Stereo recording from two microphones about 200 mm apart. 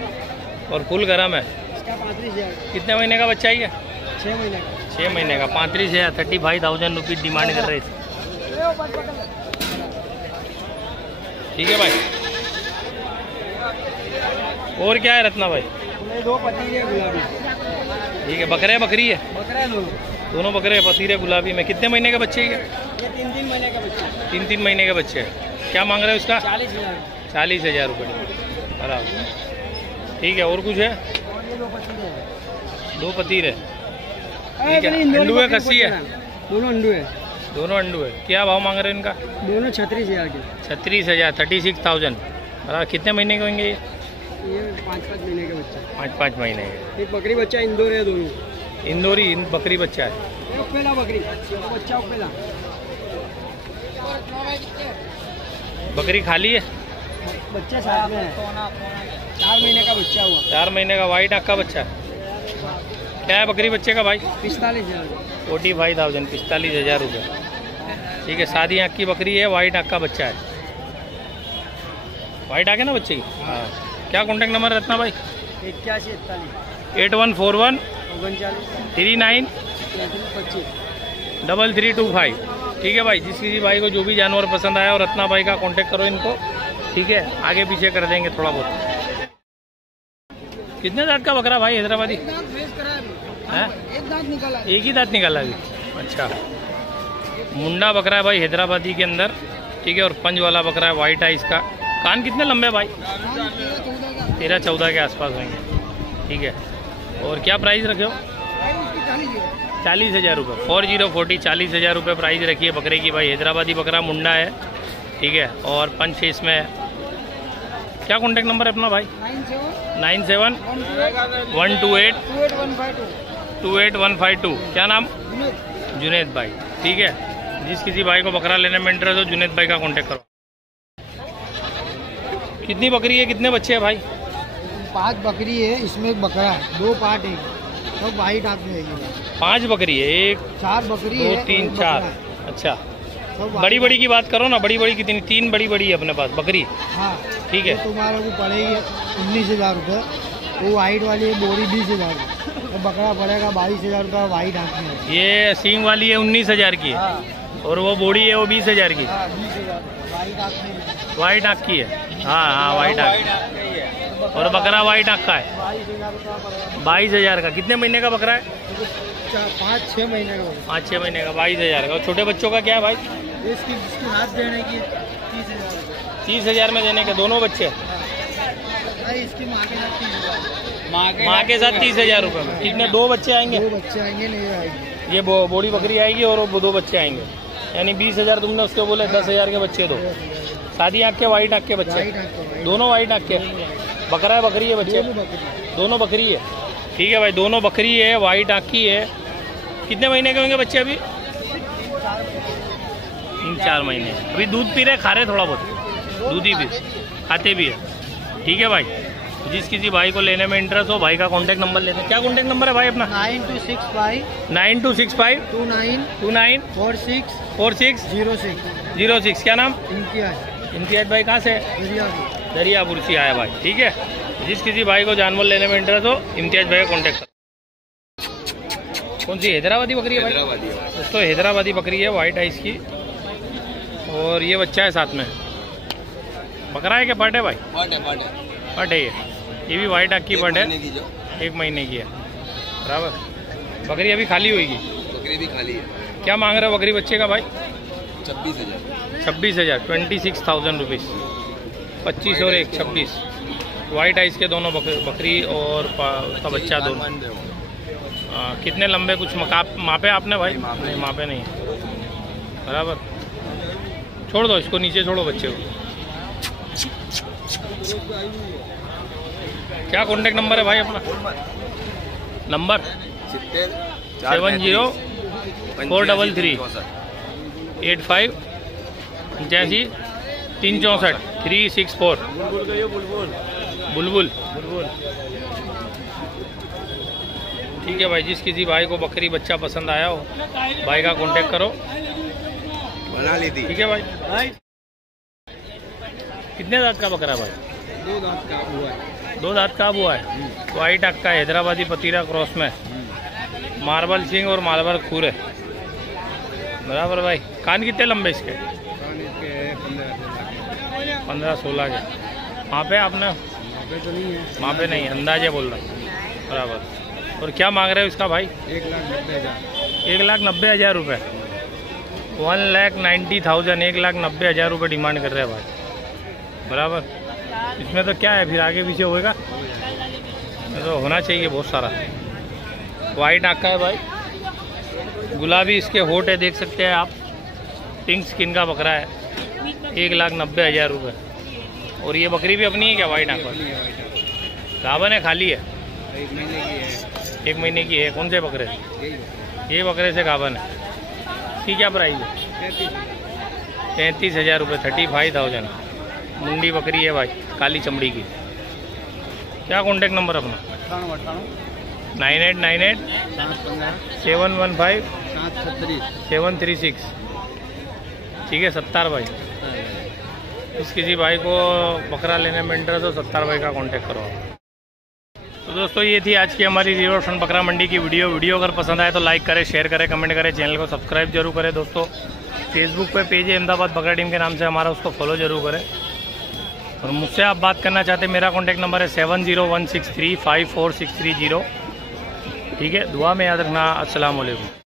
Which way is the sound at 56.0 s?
5° left (ahead or behind).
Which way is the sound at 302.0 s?
5° left (ahead or behind).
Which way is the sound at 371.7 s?
5° right (ahead or behind).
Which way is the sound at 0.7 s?
Centre (ahead or behind).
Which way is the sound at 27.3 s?
Centre (ahead or behind).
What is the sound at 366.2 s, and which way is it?
Speech, 10° right (ahead or behind).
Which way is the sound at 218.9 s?
5° right (ahead or behind).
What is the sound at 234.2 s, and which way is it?
Speech, 5° right (ahead or behind).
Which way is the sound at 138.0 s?
40° right (ahead or behind).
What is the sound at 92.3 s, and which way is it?
Speech, 55° left (ahead or behind).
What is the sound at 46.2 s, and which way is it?
A man's voice, 10° right (ahead or behind).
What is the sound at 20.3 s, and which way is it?
Speech, 5° left (ahead or behind).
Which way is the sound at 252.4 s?
5° right (ahead or behind).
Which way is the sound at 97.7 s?
Centre (ahead or behind).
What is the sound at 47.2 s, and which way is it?
Speech, 60° left (ahead or behind).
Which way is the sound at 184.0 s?
50° right (ahead or behind).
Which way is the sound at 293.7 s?
5° right (ahead or behind).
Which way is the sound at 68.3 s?
Centre (ahead or behind).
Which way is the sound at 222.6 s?
15° right (ahead or behind).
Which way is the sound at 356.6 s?
5° right (ahead or behind).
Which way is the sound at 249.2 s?
Centre (ahead or behind).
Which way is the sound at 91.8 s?
Centre (ahead or behind).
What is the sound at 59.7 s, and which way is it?
Speech, 35° left (ahead or behind).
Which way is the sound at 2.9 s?
5° left (ahead or behind).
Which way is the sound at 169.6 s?
55° right (ahead or behind).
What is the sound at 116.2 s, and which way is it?
Speech, centre (ahead or behind).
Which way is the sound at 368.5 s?
Centre (ahead or behind).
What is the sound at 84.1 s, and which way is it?
Speech, centre (ahead or behind).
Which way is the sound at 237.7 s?
25° left (ahead or behind).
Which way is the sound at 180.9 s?
35° left (ahead or behind).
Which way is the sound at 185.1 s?
15° right (ahead or behind).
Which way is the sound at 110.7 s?
Centre (ahead or behind).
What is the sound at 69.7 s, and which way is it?
Speech, 5° right (ahead or behind).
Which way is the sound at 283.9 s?
Centre (ahead or behind).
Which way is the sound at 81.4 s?
5° left (ahead or behind).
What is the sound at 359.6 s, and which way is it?
Speech, 5° left (ahead or behind).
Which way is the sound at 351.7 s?
10° left (ahead or behind).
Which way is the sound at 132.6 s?
5° right (ahead or behind).